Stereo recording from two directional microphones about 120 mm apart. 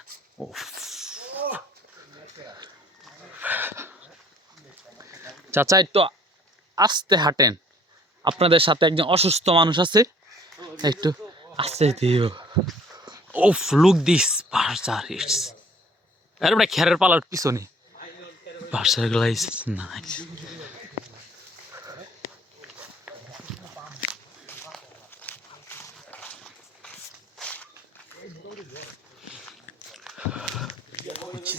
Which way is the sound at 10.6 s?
35° right (ahead or behind).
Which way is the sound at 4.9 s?
25° right (ahead or behind).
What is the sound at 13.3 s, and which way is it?
Speech, 10° right (ahead or behind).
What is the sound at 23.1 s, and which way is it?
Dog, 10° right (ahead or behind).